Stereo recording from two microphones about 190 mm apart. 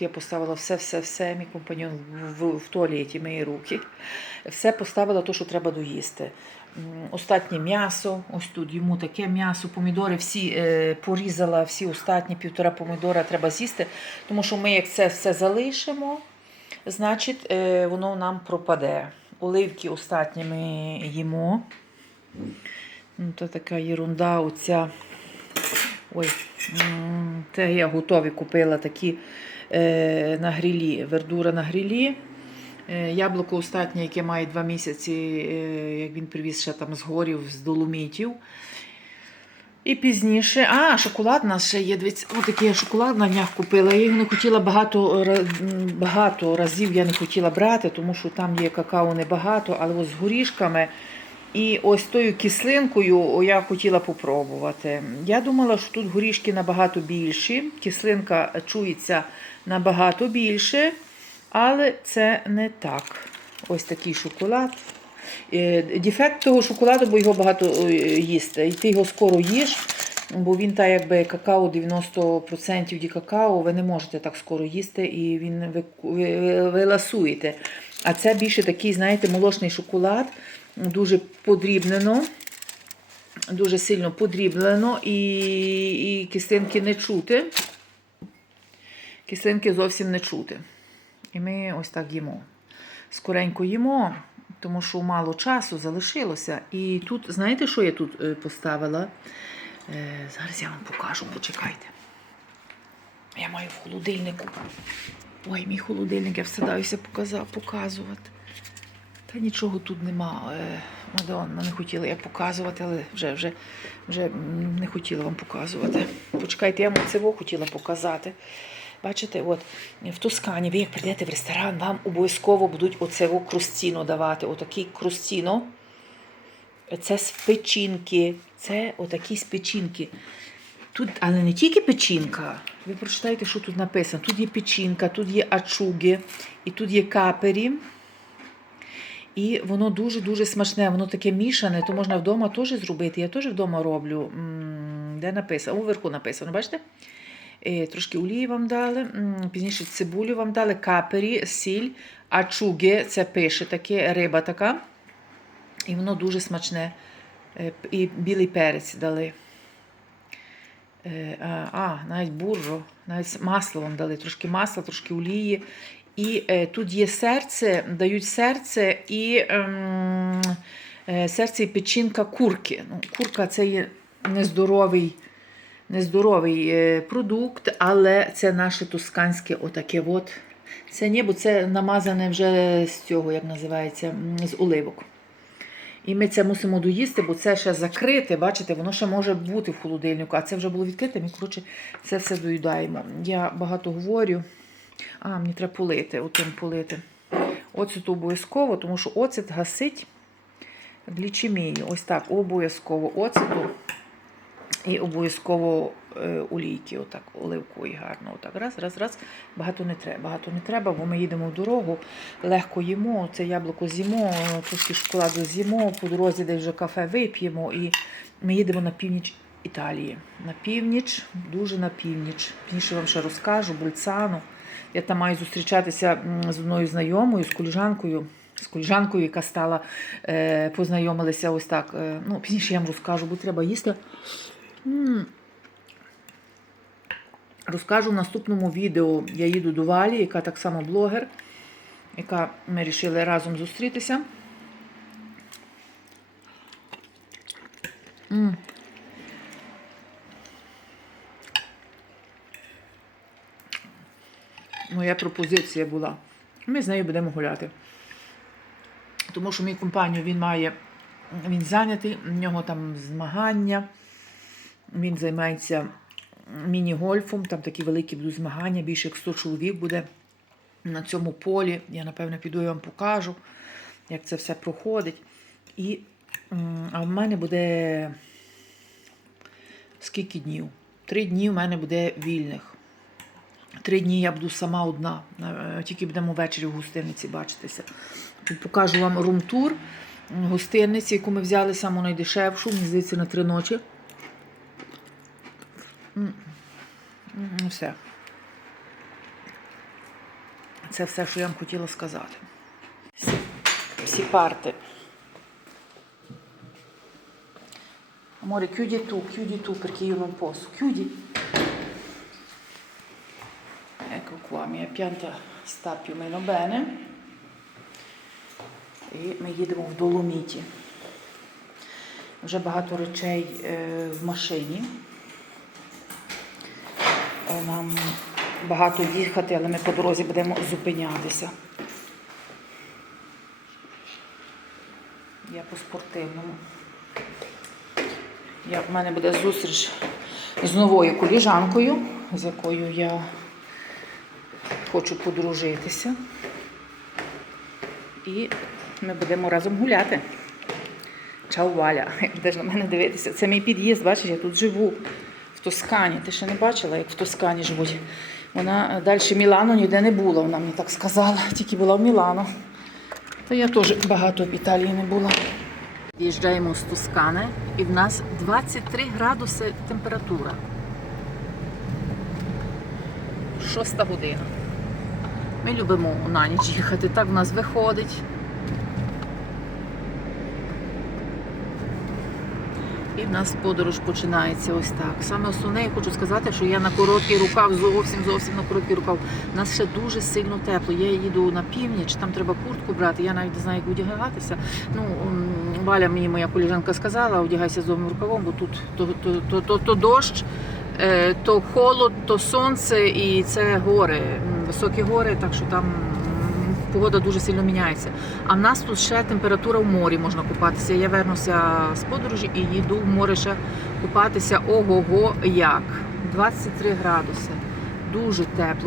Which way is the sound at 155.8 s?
Centre (ahead or behind).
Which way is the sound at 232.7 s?
10° left (ahead or behind).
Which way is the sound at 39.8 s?
10° left (ahead or behind).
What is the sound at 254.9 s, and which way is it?
Cutlery, 5° left (ahead or behind).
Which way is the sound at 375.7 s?
15° left (ahead or behind).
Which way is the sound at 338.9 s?
25° left (ahead or behind).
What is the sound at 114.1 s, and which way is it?
Speech, 20° left (ahead or behind).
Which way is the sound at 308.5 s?
10° right (ahead or behind).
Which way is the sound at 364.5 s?
20° left (ahead or behind).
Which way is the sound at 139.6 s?
Centre (ahead or behind).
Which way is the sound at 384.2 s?
10° left (ahead or behind).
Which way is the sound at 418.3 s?
10° left (ahead or behind).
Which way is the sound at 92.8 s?
15° left (ahead or behind).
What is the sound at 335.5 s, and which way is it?
A woman's voice, 10° left (ahead or behind).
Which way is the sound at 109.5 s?
5° left (ahead or behind).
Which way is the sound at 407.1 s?
Centre (ahead or behind).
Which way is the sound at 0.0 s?
5° left (ahead or behind).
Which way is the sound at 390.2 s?
5° left (ahead or behind).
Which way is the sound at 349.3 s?
15° left (ahead or behind).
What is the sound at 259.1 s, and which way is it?
Speech, 5° left (ahead or behind).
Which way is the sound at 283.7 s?
Centre (ahead or behind).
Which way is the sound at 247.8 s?
15° left (ahead or behind).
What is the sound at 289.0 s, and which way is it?
Speech, 5° left (ahead or behind).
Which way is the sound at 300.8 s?
10° left (ahead or behind).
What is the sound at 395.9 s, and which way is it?
Speech, 5° left (ahead or behind).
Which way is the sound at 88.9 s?
10° left (ahead or behind).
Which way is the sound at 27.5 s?
5° left (ahead or behind).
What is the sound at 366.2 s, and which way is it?
Speech, 15° left (ahead or behind).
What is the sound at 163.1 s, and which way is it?
Speech, centre (ahead or behind).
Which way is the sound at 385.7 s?
5° left (ahead or behind).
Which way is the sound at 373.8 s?
10° right (ahead or behind).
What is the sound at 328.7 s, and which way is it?
A woman's voice, 10° left (ahead or behind).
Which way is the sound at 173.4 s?
15° left (ahead or behind).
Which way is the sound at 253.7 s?
5° left (ahead or behind).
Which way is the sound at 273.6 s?
10° left (ahead or behind).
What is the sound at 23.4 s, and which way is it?
Speech, centre (ahead or behind).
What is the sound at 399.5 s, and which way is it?
Speech, 5° left (ahead or behind).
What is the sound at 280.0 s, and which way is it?
Speech, centre (ahead or behind).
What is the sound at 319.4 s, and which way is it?
Speech, 10° left (ahead or behind).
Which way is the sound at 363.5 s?
30° left (ahead or behind).